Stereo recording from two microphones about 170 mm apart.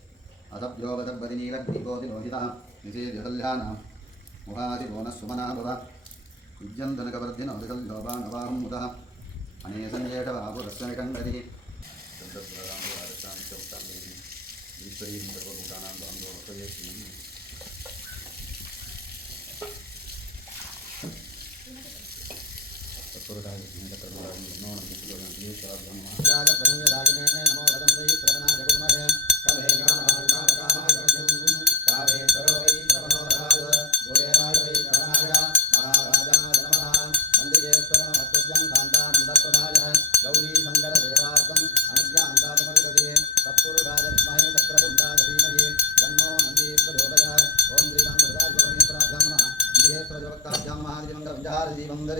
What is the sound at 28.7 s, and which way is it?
Music, 35° left (ahead or behind).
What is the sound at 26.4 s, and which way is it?
Speech, 30° left (ahead or behind).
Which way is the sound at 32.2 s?
35° left (ahead or behind).